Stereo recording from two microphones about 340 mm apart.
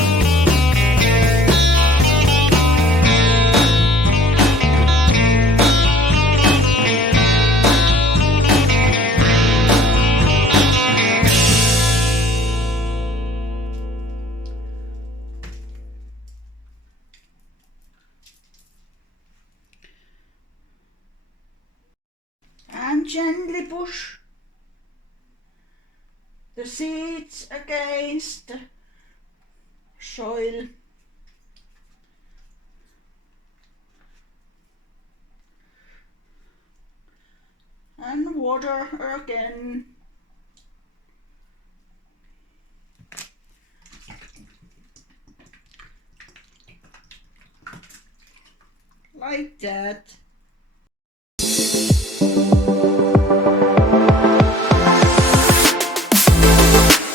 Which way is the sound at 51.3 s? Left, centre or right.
Centre.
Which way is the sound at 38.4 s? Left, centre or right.
Left.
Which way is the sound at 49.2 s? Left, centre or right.
Centre.